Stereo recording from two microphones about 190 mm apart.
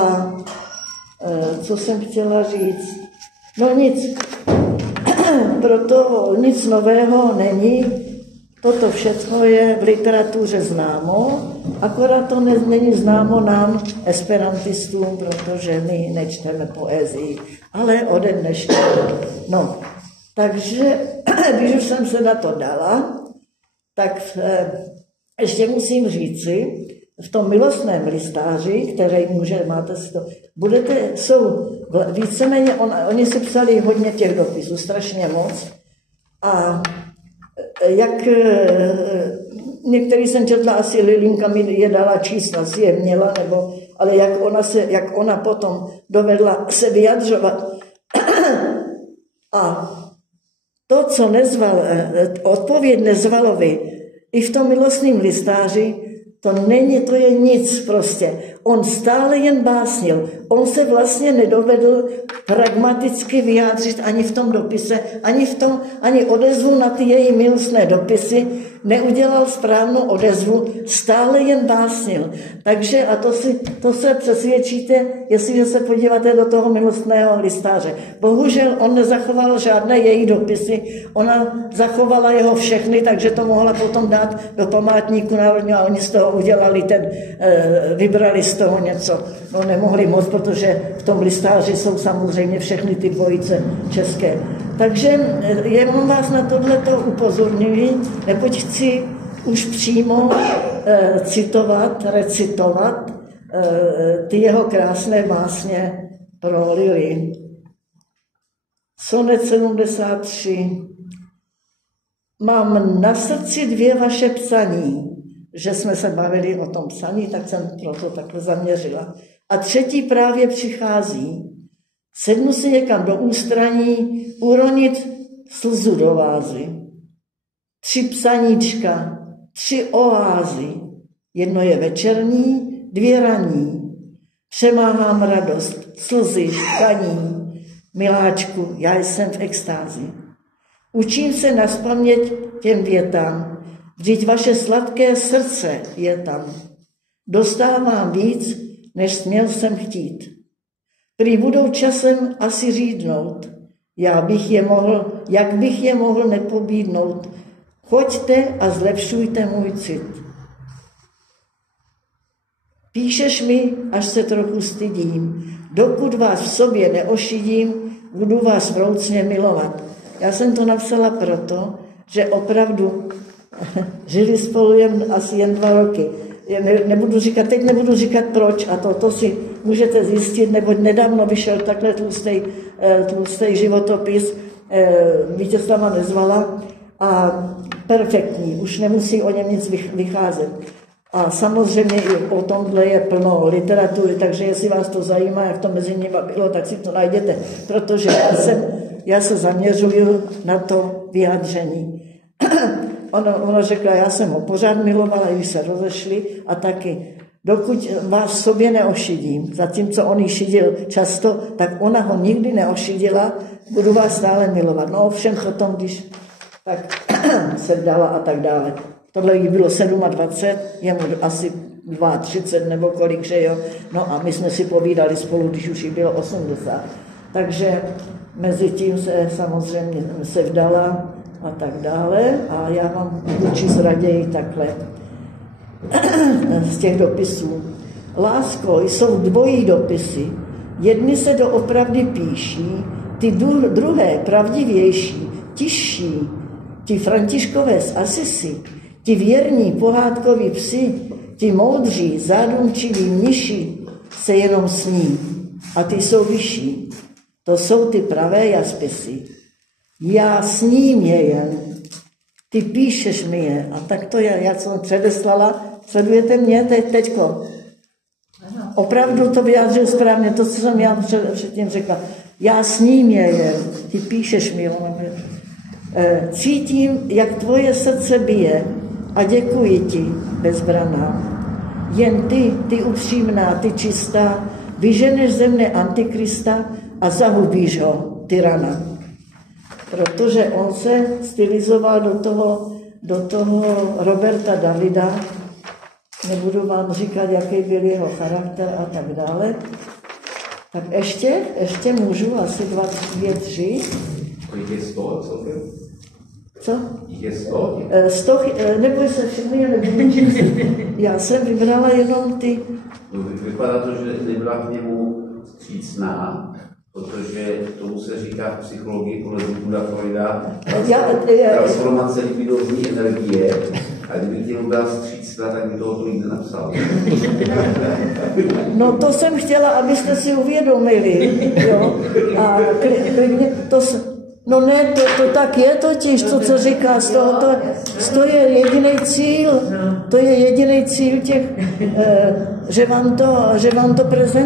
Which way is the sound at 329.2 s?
35° right (ahead or behind).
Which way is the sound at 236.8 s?
30° right (ahead or behind).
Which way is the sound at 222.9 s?
40° right (ahead or behind).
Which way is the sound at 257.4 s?
35° right (ahead or behind).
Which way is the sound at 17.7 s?
55° right (ahead or behind).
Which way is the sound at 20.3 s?
35° right (ahead or behind).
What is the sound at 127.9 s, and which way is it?
A woman's voice, 45° right (ahead or behind).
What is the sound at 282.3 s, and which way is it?
A woman's voice, 35° right (ahead or behind).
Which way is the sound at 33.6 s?
40° right (ahead or behind).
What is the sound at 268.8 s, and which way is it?
A woman's voice, 40° right (ahead or behind).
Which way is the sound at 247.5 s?
40° right (ahead or behind).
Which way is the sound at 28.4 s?
40° right (ahead or behind).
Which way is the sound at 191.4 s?
40° right (ahead or behind).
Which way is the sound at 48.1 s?
35° right (ahead or behind).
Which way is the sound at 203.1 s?
40° right (ahead or behind).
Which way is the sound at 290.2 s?
30° right (ahead or behind).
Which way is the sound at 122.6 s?
40° right (ahead or behind).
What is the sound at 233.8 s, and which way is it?
A man's voice, 35° right (ahead or behind).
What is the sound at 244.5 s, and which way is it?
A woman's voice, 10° left (ahead or behind).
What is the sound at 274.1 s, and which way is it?
A woman's voice, 40° right (ahead or behind).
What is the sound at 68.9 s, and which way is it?
A man's voice, 45° right (ahead or behind).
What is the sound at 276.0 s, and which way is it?
A woman's voice, 45° right (ahead or behind).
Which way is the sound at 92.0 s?
50° right (ahead or behind).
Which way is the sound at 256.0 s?
40° right (ahead or behind).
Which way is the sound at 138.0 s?
40° right (ahead or behind).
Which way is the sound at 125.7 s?
30° right (ahead or behind).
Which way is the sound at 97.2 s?
35° right (ahead or behind).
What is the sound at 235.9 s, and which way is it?
Laughter, 45° right (ahead or behind).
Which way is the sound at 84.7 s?
50° right (ahead or behind).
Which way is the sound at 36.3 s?
40° right (ahead or behind).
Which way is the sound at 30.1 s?
45° right (ahead or behind).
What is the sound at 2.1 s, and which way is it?
A woman's voice, 35° right (ahead or behind).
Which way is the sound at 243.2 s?
30° right (ahead or behind).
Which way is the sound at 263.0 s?
45° right (ahead or behind).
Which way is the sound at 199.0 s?
45° right (ahead or behind).